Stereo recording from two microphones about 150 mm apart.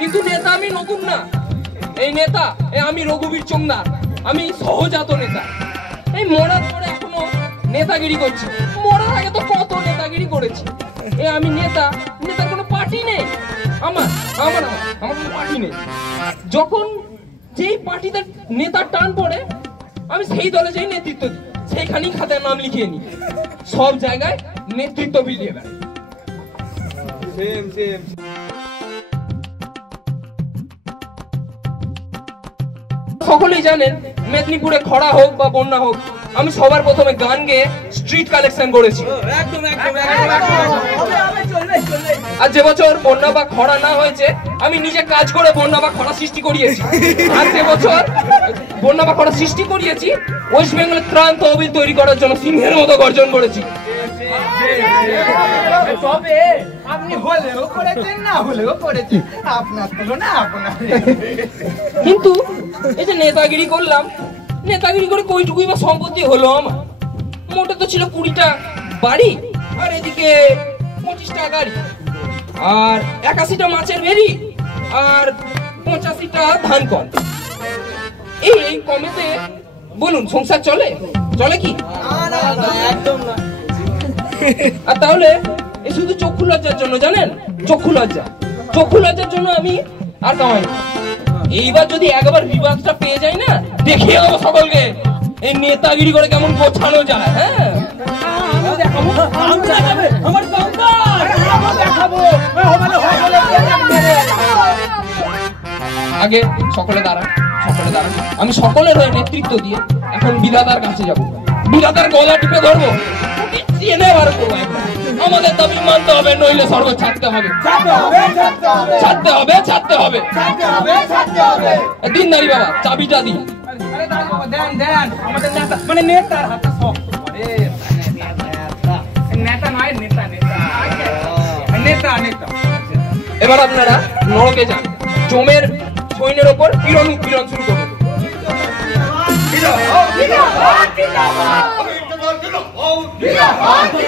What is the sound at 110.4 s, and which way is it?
Speech, 35° left (ahead or behind).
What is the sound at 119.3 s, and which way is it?
Speech, 40° left (ahead or behind).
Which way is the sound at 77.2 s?
Centre (ahead or behind).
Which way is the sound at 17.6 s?
40° left (ahead or behind).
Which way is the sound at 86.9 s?
35° left (ahead or behind).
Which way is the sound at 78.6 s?
40° left (ahead or behind).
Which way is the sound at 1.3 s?
Centre (ahead or behind).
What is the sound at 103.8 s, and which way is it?
Music, centre (ahead or behind).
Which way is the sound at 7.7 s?
40° left (ahead or behind).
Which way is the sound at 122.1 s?
40° left (ahead or behind).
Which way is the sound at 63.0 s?
35° left (ahead or behind).